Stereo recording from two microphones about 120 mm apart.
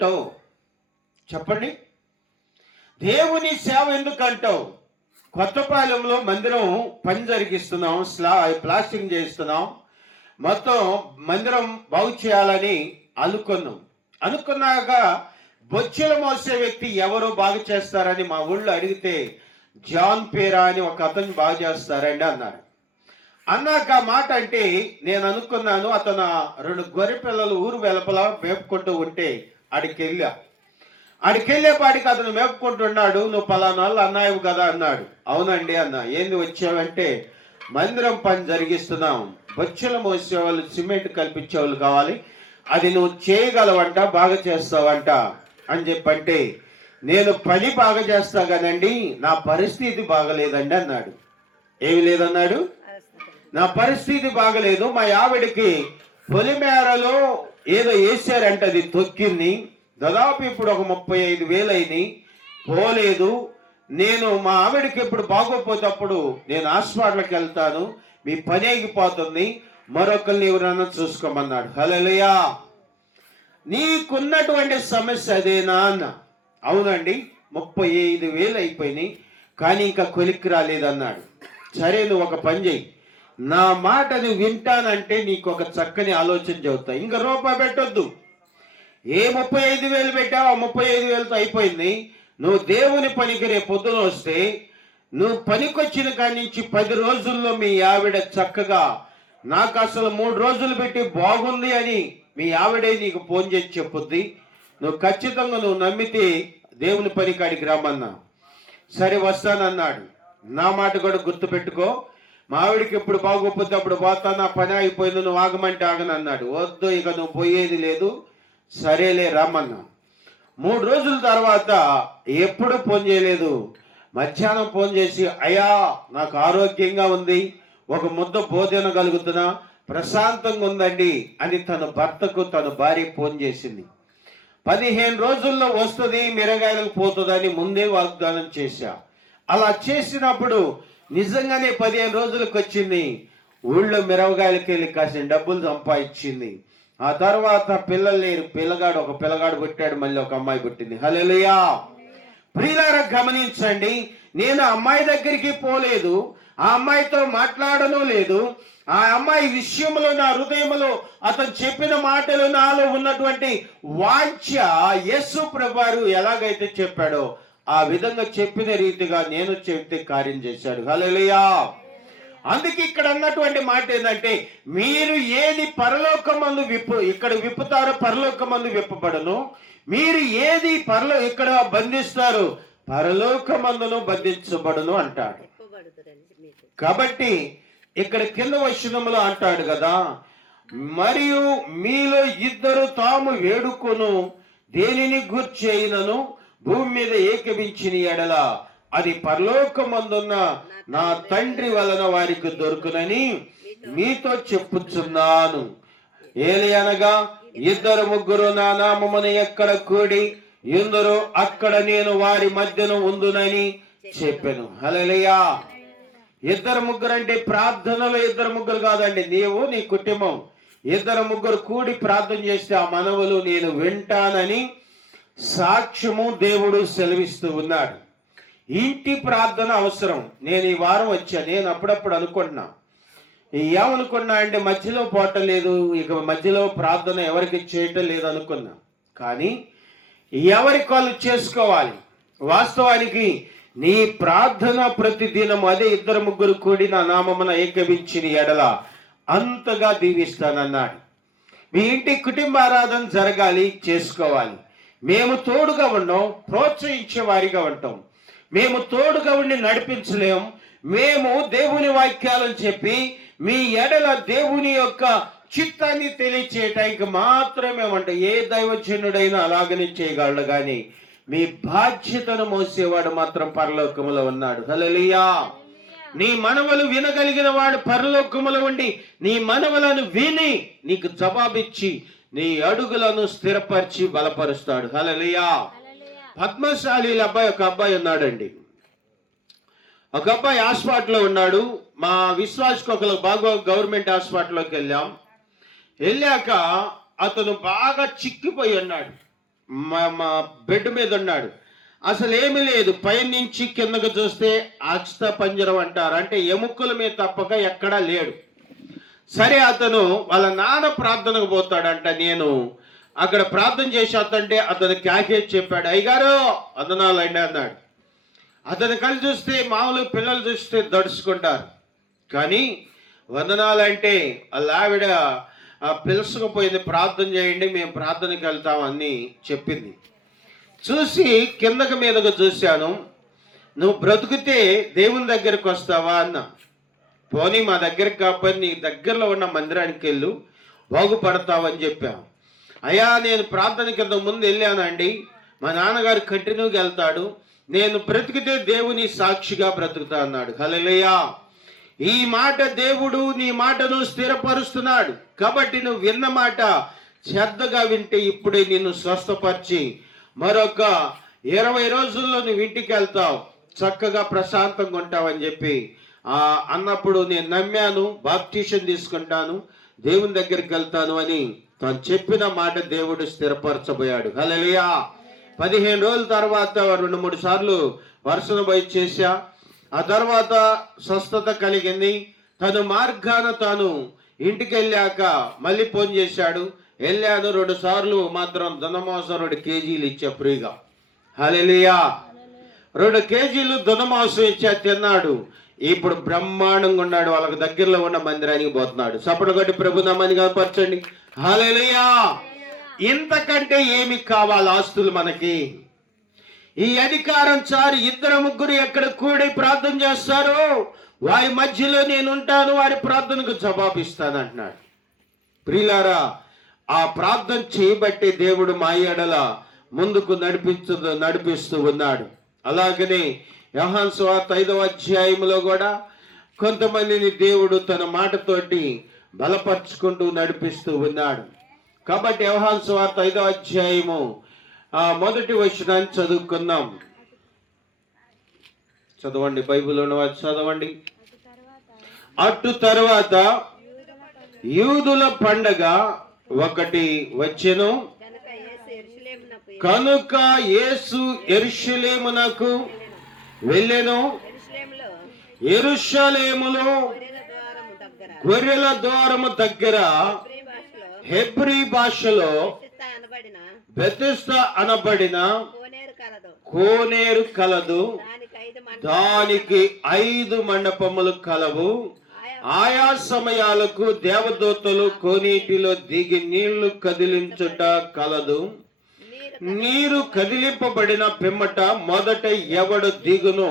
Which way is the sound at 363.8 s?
20° right (ahead or behind).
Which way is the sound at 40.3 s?
30° right (ahead or behind).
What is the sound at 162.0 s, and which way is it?
A man's voice, 10° right (ahead or behind).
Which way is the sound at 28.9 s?
10° right (ahead or behind).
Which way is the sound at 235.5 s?
25° right (ahead or behind).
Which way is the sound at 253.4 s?
10° right (ahead or behind).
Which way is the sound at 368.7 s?
20° right (ahead or behind).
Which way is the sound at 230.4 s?
25° right (ahead or behind).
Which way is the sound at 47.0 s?
20° right (ahead or behind).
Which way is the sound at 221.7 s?
25° right (ahead or behind).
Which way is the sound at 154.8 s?
15° right (ahead or behind).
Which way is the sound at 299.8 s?
5° right (ahead or behind).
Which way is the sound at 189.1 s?
15° right (ahead or behind).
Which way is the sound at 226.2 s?
15° right (ahead or behind).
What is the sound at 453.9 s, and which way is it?
Speech, 5° right (ahead or behind).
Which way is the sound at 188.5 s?
30° right (ahead or behind).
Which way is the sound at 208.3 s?
30° right (ahead or behind).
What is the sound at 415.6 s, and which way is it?
A man's voice, 10° right (ahead or behind).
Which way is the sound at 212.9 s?
25° right (ahead or behind).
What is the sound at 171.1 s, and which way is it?
A man's voice, 5° right (ahead or behind).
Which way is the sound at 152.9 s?
20° right (ahead or behind).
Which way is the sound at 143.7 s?
15° right (ahead or behind).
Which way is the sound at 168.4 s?
30° right (ahead or behind).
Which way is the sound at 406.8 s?
10° right (ahead or behind).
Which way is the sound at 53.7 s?
15° right (ahead or behind).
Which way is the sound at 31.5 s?
10° right (ahead or behind).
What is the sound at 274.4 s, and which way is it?
A man's voice, 30° right (ahead or behind).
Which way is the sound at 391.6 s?
10° right (ahead or behind).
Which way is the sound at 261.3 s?
20° right (ahead or behind).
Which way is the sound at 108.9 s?
10° right (ahead or behind).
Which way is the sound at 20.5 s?
25° right (ahead or behind).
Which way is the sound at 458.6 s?
5° right (ahead or behind).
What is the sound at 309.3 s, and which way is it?
A man's voice, 5° right (ahead or behind).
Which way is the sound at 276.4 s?
5° right (ahead or behind).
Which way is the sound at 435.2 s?
30° right (ahead or behind).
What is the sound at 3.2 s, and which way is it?
Speech, 25° right (ahead or behind).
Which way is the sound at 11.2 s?
20° right (ahead or behind).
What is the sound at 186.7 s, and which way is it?
Speech, 10° right (ahead or behind).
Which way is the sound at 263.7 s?
15° right (ahead or behind).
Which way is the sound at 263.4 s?
30° right (ahead or behind).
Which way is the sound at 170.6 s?
30° right (ahead or behind).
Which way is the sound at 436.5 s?
10° right (ahead or behind).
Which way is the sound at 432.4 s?
30° right (ahead or behind).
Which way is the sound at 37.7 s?
10° right (ahead or behind).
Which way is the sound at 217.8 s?
25° right (ahead or behind).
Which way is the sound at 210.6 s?
30° right (ahead or behind).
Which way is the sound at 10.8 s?
5° right (ahead or behind).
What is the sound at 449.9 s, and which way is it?
Speech, 10° right (ahead or behind).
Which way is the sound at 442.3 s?
10° right (ahead or behind).